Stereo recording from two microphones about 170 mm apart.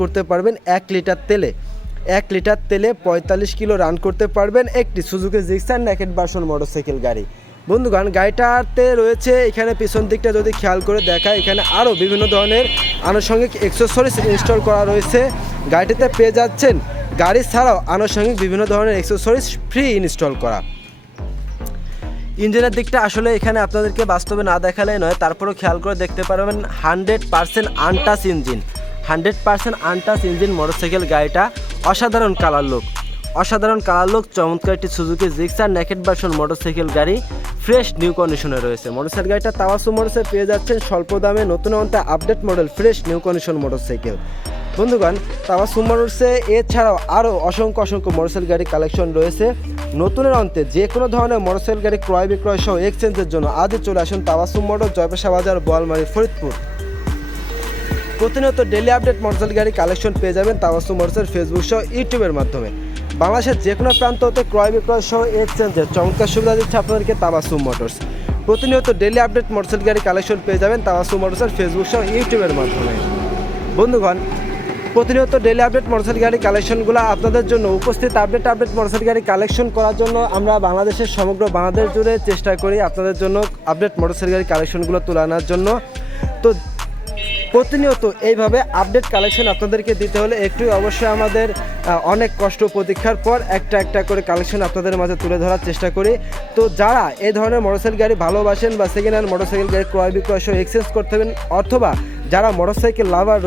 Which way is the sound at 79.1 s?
15° right (ahead or behind).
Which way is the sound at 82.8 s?
10° right (ahead or behind).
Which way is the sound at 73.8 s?
15° right (ahead or behind).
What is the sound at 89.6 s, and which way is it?
Speech, 10° left (ahead or behind).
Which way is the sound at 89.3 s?
30° left (ahead or behind).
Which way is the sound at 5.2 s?
15° right (ahead or behind).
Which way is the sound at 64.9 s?
20° left (ahead or behind).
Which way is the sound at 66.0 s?
Centre (ahead or behind).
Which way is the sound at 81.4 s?
10° right (ahead or behind).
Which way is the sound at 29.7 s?
15° right (ahead or behind).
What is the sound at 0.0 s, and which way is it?
Speech, centre (ahead or behind).